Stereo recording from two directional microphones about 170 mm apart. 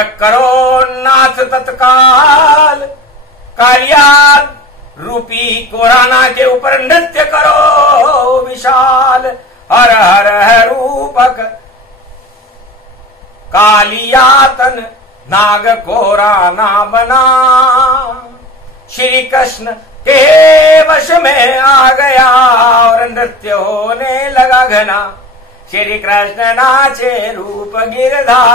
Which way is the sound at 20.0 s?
15° left (ahead or behind).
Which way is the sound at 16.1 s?
20° left (ahead or behind).